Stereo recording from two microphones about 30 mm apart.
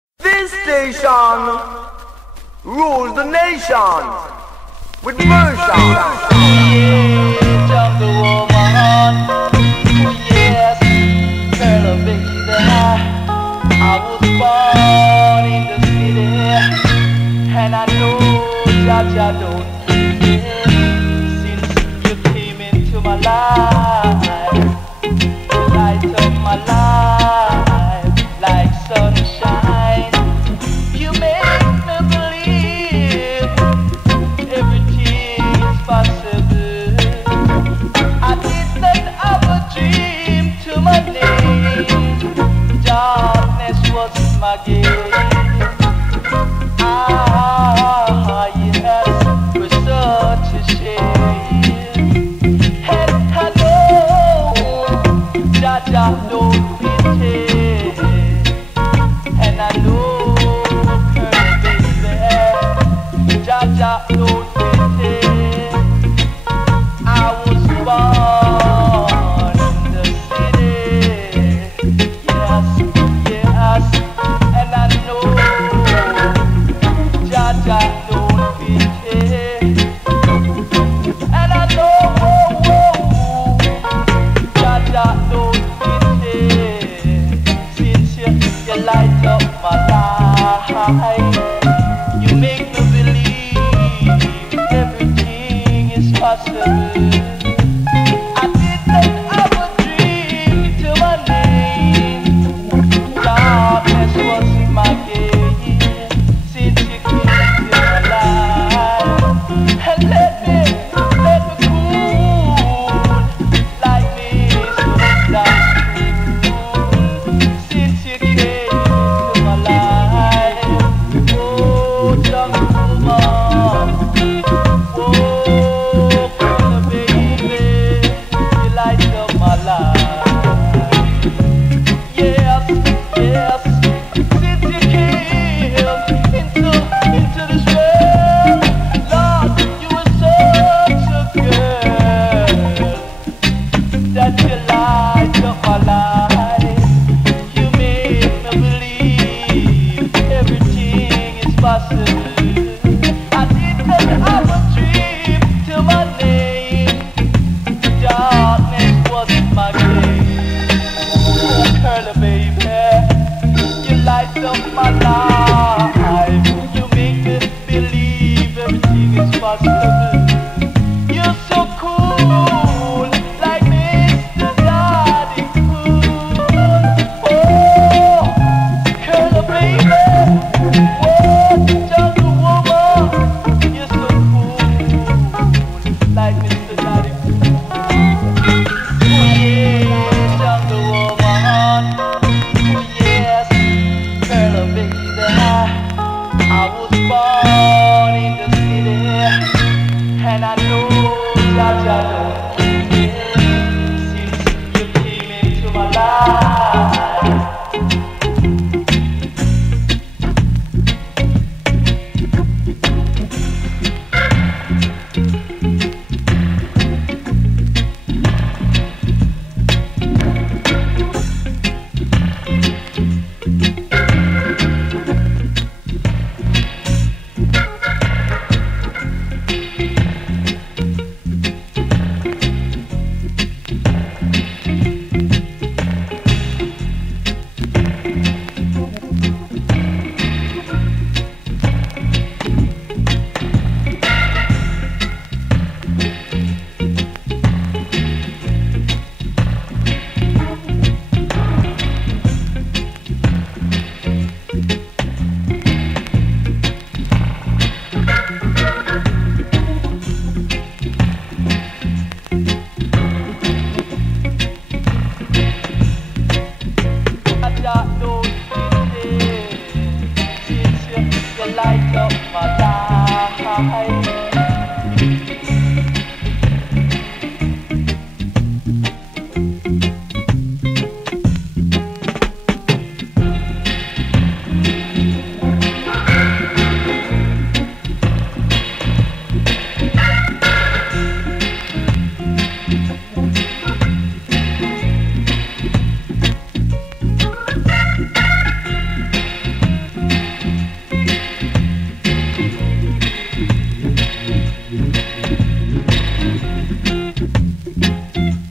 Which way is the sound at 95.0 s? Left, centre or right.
Centre.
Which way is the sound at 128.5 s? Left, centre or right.
Centre.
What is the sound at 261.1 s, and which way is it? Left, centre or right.
Music, centre.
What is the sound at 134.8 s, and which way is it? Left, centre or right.
Music, centre.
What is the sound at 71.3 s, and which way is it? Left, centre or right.
Music, centre.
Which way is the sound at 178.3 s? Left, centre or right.
Left.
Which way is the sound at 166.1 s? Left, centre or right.
Centre.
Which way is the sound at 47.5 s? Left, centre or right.
Centre.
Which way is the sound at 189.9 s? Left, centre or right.
Centre.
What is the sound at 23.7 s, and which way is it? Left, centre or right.
Music, centre.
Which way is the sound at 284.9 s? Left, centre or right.
Left.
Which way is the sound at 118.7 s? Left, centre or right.
Centre.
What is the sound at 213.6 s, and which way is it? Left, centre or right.
Music, centre.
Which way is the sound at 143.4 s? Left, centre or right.
Centre.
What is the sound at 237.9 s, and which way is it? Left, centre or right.
Music, centre.